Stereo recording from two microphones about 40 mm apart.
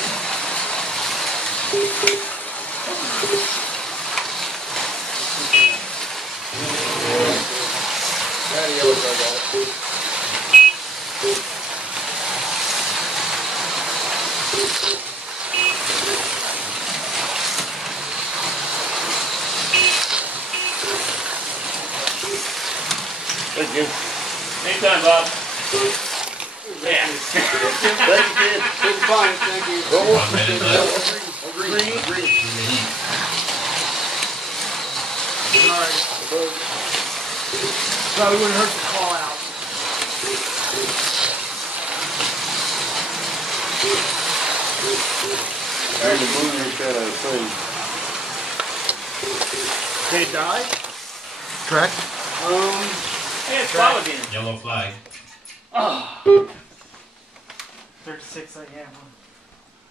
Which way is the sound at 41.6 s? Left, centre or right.
Right.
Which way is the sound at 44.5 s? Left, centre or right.
Right.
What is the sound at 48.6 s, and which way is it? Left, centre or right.
Frying, centre.